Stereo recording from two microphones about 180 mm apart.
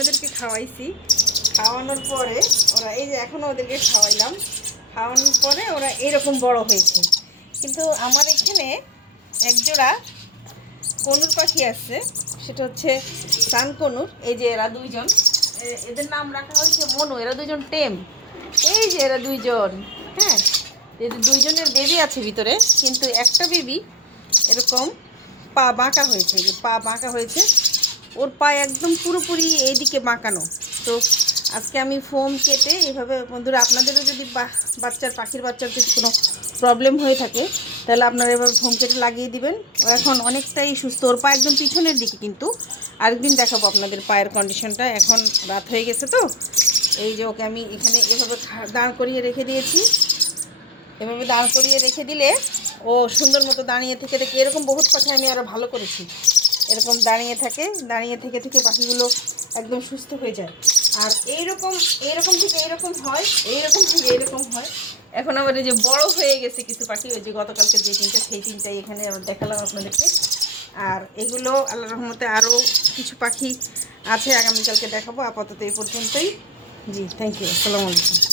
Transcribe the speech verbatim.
ওদেরকে খাওয়াইছি, খাওয়ানোর পরে ওরা এই যে এখনও ওদেরকে খাওয়াইলাম, খাওয়ানোর পরে ওরা এরকম বড় হয়েছে। কিন্তু আমার এখানে একজোড়া কনুর পাখি আছে, সেটা হচ্ছে সান কনুর। এই যে এরা দুইজন, এদের নাম রাখা হয়েছে মনু। এরা দুইজন টেম, এই যে এরা দুইজন, হ্যাঁ এদের দুইজনের বেবি আছে ভিতরে, কিন্তু একটা বেবি এরকম পা বাঁকা হয়েছে, যে পা বাঁকা হয়েছে, ওর পা একদম পুরোপুরি এইদিকে বাঁকানো। তো আজকে আমি ফোম কেটে এইভাবে, বন্ধুরা আপনাদেরও যদি বাচ্চার পাখির বাচ্চার যদি কোনো প্রবলেম হয়ে থাকে তাহলে আপনারা এভাবে ফোম কেটে লাগিয়ে দিবেন। ও এখন অনেকটাই সুস্থ, ওর পা একদম পিছনের দিকে, কিন্তু আরেকদিন দেখাবো আপনাদের পায়ের কন্ডিশনটা। এখন রাত হয়ে গেছে তো এই যে ওকে আমি এখানে এভাবে দাঁড় করিয়ে রেখে দিয়েছি। এভাবে দাঁড় করিয়ে রেখে দিলে ও সুন্দর মতো দাঁড়িয়ে থেকে থেকে এরকম বহুত পাখি আমি আরও ভালো করেছি, এরকম দাঁড়িয়ে থাকে, দাঁড়িয়ে থেকে থেকে পাখিগুলো একদম সুস্থ হয়ে যায়। আর এইরকম এইরকম থেকে এইরকম হয়, এইরকম থেকে এইরকম হয়। এখন আবার এই যে বড় হয়ে গেছে কিছু পাখি, ওই যে গতকালকে যে তিনটা সেই তিনটাই এখানে আবার দেখালাম আপনাদেরকে। আর এগুলো আল্লাহ রহমতে আরও কিছু পাখি আছে, আগামীকালকে দেখাবো। আপাতত এই পর্যন্তই। জি থ্যাংক ইউ, আসসালামু আলাইকুম।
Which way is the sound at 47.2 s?
30° left (ahead or behind).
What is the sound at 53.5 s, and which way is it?
Speech, 30° left (ahead or behind).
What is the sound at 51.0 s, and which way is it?
Speech, 25° left (ahead or behind).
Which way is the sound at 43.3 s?
25° left (ahead or behind).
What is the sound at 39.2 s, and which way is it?
Speech, 20° left (ahead or behind).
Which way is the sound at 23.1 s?
10° left (ahead or behind).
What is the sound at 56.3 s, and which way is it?
Bird vocalization, 25° left (ahead or behind).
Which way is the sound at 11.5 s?
35° left (ahead or behind).